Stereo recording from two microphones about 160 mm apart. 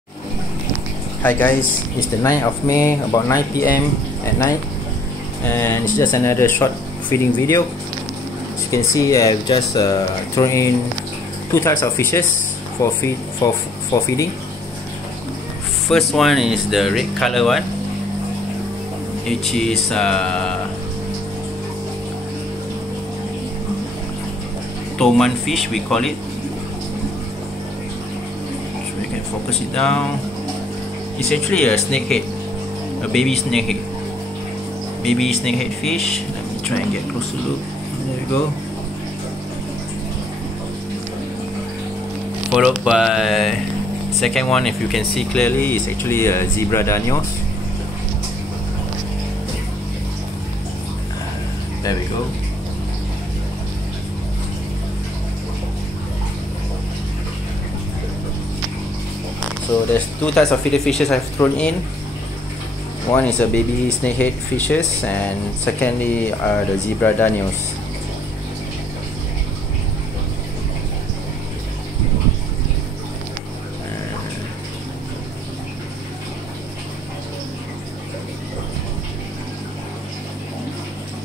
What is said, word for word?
Hi guys, it's the ninth of May, about nine p m at night, and it's just another short feeding video. As you can see, I've just uh, thrown in two types of fishes for feed for for feeding. First one is the red color one, which is uh, Toman fish, we call it. So we can focus it down. It's actually a snakehead, a baby snakehead, baby snakehead fish. Let me try and get a closer look. There we go. Followed by second one, if you can see clearly, is actually a zebra danios. There we go. So there's two types of feeder fishes I've thrown in. One is a baby snakehead fishes, and secondly are the zebra danios.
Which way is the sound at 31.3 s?
5° left (ahead or behind).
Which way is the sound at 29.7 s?
5° left (ahead or behind).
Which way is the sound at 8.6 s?
20° left (ahead or behind).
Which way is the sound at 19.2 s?
5° left (ahead or behind).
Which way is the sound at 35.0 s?
Centre (ahead or behind).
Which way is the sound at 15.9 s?
Centre (ahead or behind).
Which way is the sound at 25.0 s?
Centre (ahead or behind).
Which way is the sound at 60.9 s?
Centre (ahead or behind).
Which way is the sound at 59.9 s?
5° left (ahead or behind).